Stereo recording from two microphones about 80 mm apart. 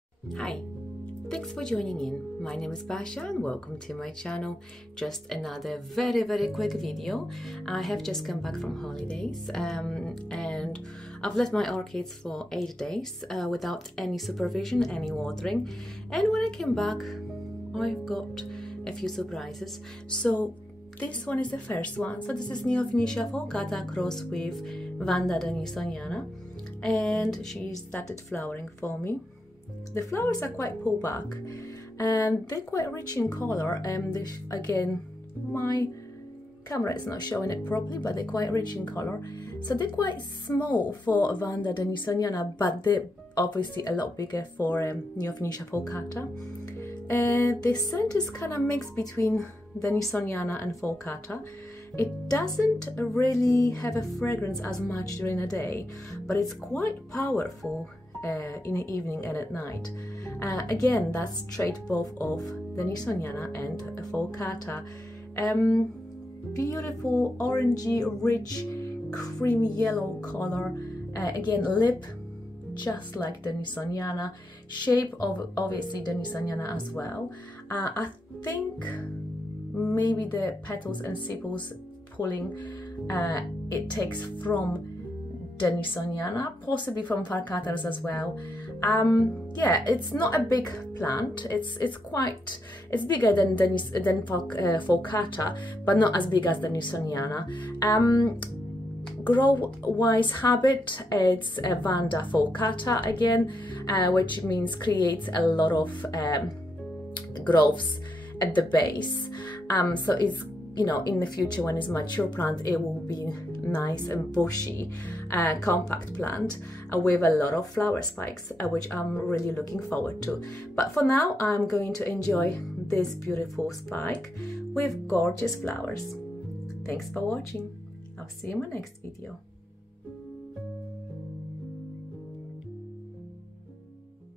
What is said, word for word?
Hi, thanks for joining in. My name is Basha and welcome to my channel. Just another very very quick video. I have just come back from holidays um, and I've left my orchids for eight days uh, without any supervision, any watering, and when I came back I've got a few surprises. So this one is the first one. So this is Neophoenicia fulcata crossed with Vanda denisoniana, and she started flowering for me. The flowers are quite pulled back and they're quite rich in color, and this, again, my camera is not showing it properly, but they're quite rich in color. So they're quite small for Vanda denisoniana, but they're obviously a lot bigger for um, Neophoenicia fulcata. And the scent is kind of mixed between denisoniana and fulcata. It doesn't really have a fragrance as much during the day, but it's quite powerful uh, in the evening and at night. Uh, again, that's trait both of denisoniana and fulcata. Um, beautiful orangey, rich, creamy yellow color. Uh, again, lip just like denisoniana, shape of obviously denisoniana as well. Uh, I think maybe the petals and sepals pulling uh, it takes from denisoniana, possibly from fulcatas as well. Um, yeah, it's not a big plant. It's it's quite it's bigger than Denis, than fulcata, but not as big as denisoniana. Um, Grow-wise habit, it's a Vanda fulcata again, uh, which means creates a lot of um, growths at the base. Um, so it's, you know, in the future when it's a mature plant, it will be nice and bushy, uh, compact plant uh, with a lot of flower spikes, uh, which I'm really looking forward to. But for now, I'm going to enjoy this beautiful spike with gorgeous flowers. Thanks for watching. I'll see you in my next video.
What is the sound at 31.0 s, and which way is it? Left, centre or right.
Speech, left.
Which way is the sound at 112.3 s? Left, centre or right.
Left.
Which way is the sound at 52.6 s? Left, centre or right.
Left.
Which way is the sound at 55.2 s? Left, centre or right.
Left.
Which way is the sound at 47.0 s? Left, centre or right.
Left.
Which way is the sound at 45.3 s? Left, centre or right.
Left.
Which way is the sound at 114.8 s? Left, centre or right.
Left.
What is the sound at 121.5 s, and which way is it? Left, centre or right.
Speech, left.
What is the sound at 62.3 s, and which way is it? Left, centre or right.
Speech, left.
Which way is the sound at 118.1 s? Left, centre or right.
Left.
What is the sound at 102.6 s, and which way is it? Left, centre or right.
Speech, left.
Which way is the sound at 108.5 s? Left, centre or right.
Left.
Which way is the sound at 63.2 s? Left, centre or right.
Left.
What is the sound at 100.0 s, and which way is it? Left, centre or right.
A woman's voice, left.